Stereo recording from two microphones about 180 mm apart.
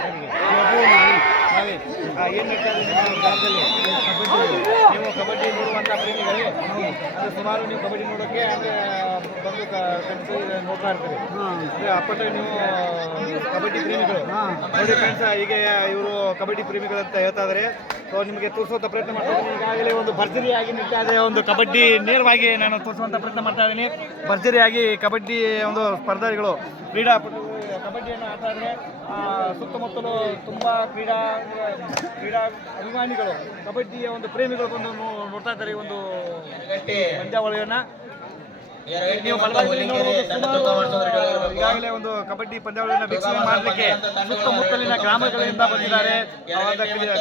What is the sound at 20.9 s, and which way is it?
Speech, 25° left (ahead or behind).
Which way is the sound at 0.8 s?
90° left.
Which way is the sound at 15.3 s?
45° left (ahead or behind).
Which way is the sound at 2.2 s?
50° left (ahead or behind).